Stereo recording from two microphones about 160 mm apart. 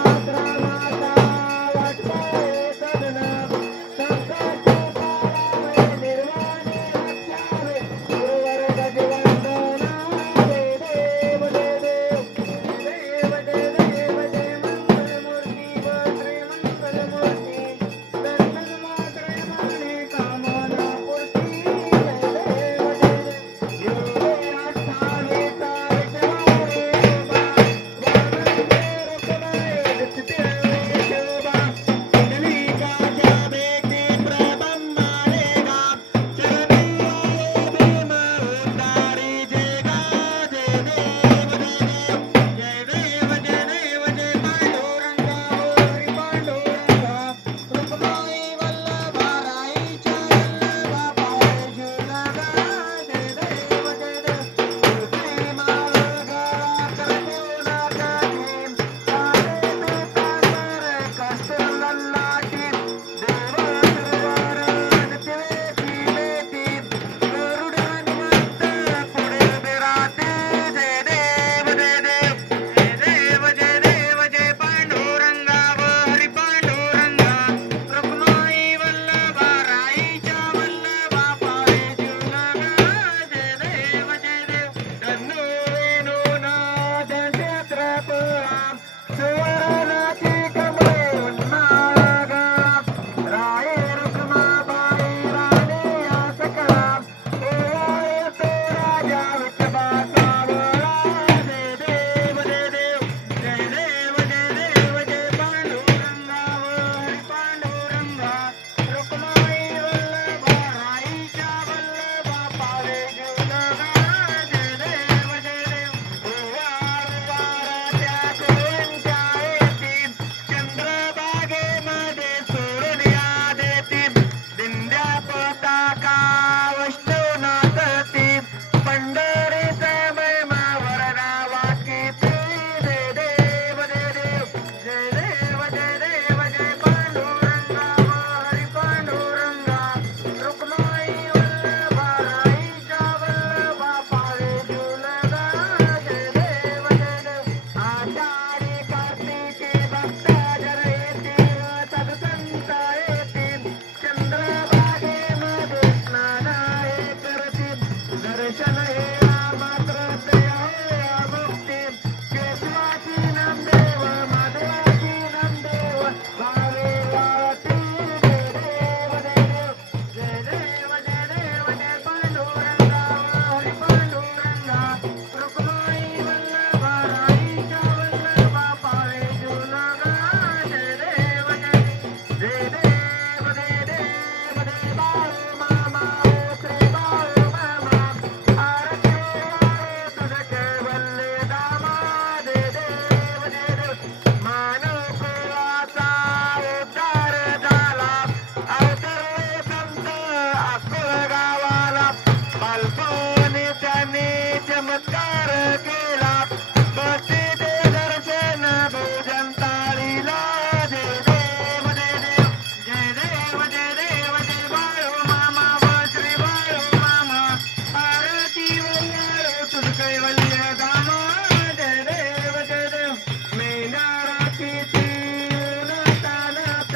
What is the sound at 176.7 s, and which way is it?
Music, 45° right (ahead or behind).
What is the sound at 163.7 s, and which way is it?
Music, 40° right (ahead or behind).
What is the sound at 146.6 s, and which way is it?
Music, 50° right (ahead or behind).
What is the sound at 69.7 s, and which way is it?
Music, 25° left (ahead or behind).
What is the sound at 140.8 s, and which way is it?
Music, 50° right (ahead or behind).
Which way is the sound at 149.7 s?
50° right (ahead or behind).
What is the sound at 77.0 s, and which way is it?
Music, 60° left (ahead or behind).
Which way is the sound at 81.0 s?
45° left (ahead or behind).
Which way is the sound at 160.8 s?
45° right (ahead or behind).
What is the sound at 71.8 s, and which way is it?
Music, 45° left (ahead or behind).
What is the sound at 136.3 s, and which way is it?
Music, 45° right (ahead or behind).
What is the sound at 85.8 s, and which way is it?
Music, 90° left.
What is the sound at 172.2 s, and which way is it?
Music, 45° right (ahead or behind).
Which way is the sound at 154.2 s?
40° right (ahead or behind).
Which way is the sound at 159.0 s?
40° right (ahead or behind).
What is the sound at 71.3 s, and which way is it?
Music, 20° left (ahead or behind).